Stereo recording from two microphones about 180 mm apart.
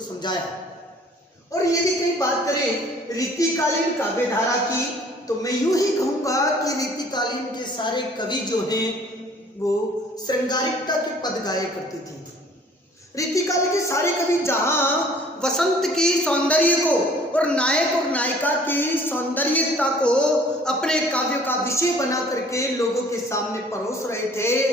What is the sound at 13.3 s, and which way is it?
Music, 15° left (ahead or behind).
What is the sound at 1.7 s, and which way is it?
A woman's voice, 20° left (ahead or behind).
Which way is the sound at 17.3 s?
5° left (ahead or behind).